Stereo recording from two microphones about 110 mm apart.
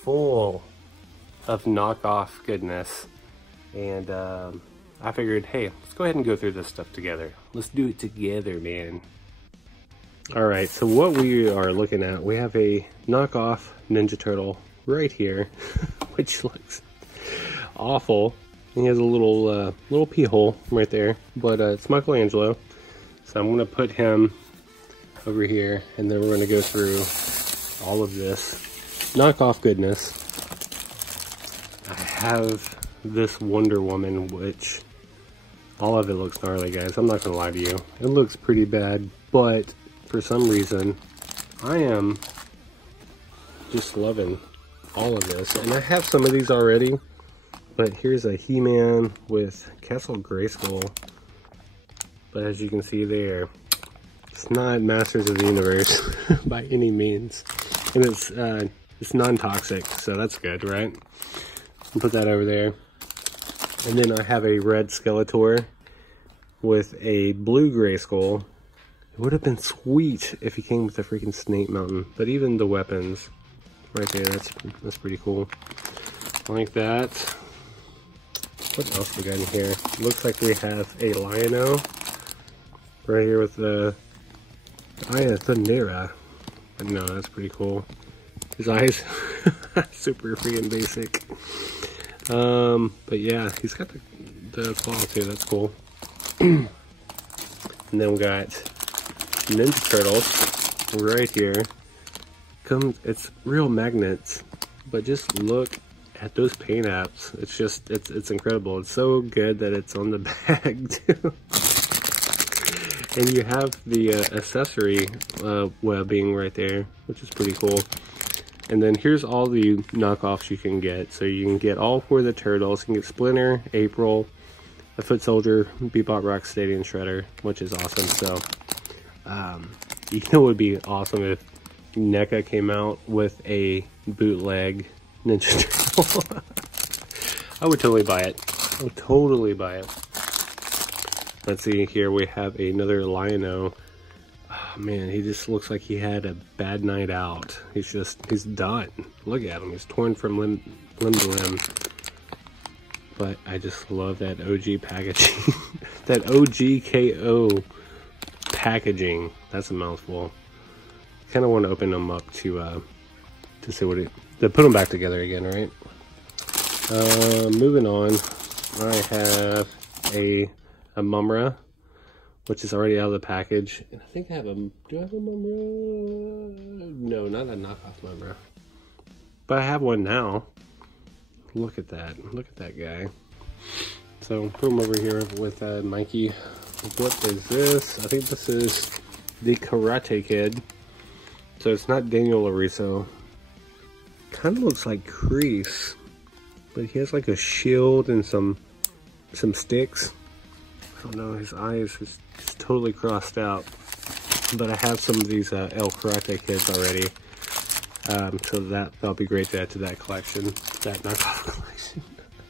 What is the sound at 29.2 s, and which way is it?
Speech, 55° right (ahead or behind).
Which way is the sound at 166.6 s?
5° right (ahead or behind).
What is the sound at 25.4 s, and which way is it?
Speech, 40° right (ahead or behind).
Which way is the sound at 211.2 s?
20° right (ahead or behind).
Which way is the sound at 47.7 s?
25° right (ahead or behind).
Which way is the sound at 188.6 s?
45° right (ahead or behind).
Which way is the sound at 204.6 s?
20° right (ahead or behind).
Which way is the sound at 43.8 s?
60° right (ahead or behind).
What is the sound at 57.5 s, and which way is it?
Crumpling, 30° right (ahead or behind).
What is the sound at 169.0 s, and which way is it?
Speech, 25° right (ahead or behind).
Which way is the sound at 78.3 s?
45° right (ahead or behind).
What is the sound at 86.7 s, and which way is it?
Speech, 5° right (ahead or behind).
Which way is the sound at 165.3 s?
35° right (ahead or behind).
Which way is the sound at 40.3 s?
50° right (ahead or behind).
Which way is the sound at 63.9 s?
40° right (ahead or behind).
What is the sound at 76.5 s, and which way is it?
Speech, 15° right (ahead or behind).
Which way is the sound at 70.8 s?
30° right (ahead or behind).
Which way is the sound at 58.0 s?
20° right (ahead or behind).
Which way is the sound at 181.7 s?
25° right (ahead or behind).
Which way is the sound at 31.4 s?
25° right (ahead or behind).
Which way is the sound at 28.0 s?
25° right (ahead or behind).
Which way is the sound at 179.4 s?
25° right (ahead or behind).